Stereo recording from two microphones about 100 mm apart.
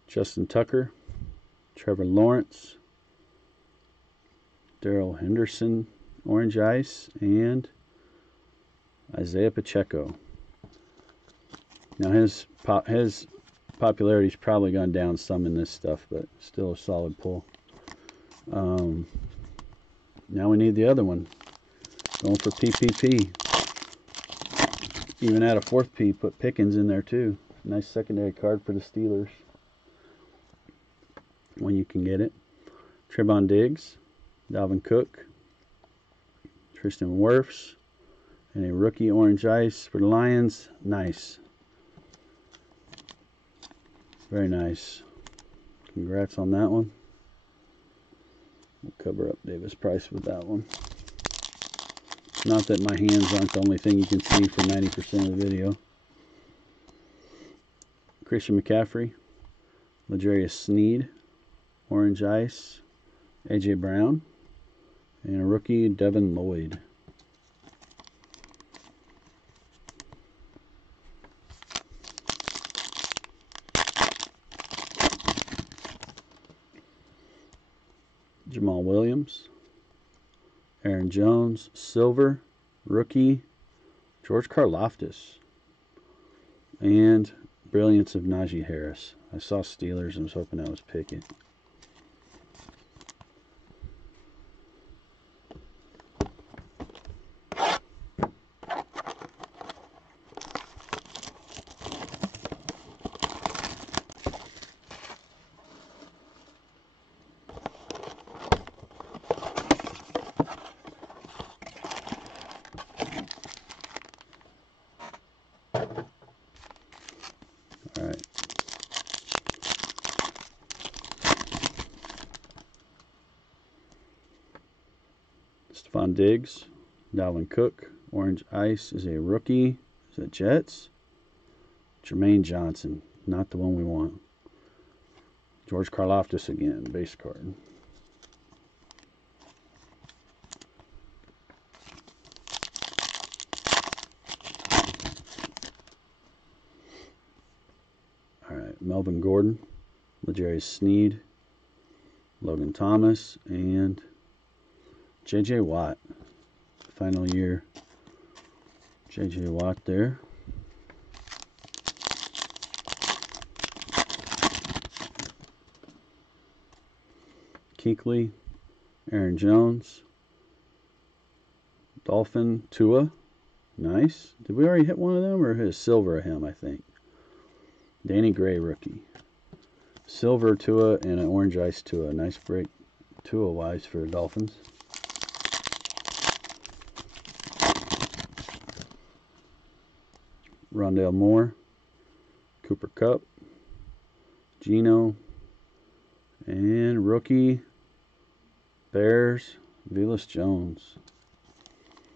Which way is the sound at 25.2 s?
Centre (ahead or behind).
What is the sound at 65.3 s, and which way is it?
Speech, centre (ahead or behind).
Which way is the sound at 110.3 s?
10° right (ahead or behind).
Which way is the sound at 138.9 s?
10° right (ahead or behind).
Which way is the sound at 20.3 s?
5° right (ahead or behind).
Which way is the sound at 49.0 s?
35° right (ahead or behind).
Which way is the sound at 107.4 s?
Centre (ahead or behind).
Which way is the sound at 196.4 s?
5° right (ahead or behind).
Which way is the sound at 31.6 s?
5° right (ahead or behind).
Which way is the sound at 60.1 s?
5° right (ahead or behind).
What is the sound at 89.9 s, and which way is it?
Speech, 5° right (ahead or behind).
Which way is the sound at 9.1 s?
5° right (ahead or behind).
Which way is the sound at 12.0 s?
5° right (ahead or behind).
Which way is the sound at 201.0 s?
35° right (ahead or behind).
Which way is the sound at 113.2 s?
10° right (ahead or behind).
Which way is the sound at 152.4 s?
5° right (ahead or behind).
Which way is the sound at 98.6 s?
Centre (ahead or behind).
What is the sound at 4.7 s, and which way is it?
Speech, 5° right (ahead or behind).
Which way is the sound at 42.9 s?
15° right (ahead or behind).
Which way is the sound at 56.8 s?
Centre (ahead or behind).